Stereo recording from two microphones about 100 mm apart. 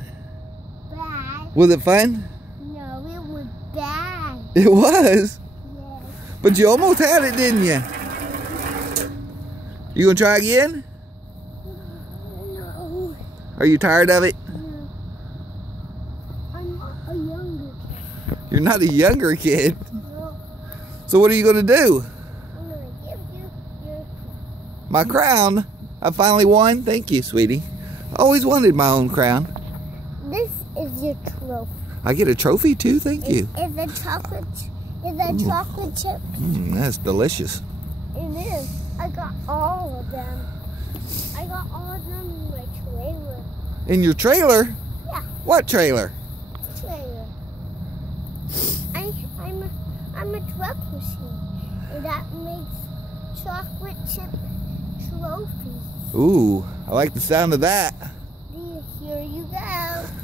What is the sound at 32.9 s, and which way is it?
Speech, 25° right (ahead or behind).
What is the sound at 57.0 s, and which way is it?
Speech, 30° right (ahead or behind).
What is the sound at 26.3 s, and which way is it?
Speech, 50° right (ahead or behind).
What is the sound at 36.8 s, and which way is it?
Speech, 30° right (ahead or behind).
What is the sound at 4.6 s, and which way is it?
Speech, 20° right (ahead or behind).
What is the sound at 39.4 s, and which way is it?
Speech, 25° right (ahead or behind).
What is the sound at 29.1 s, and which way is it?
Speech, 40° right (ahead or behind).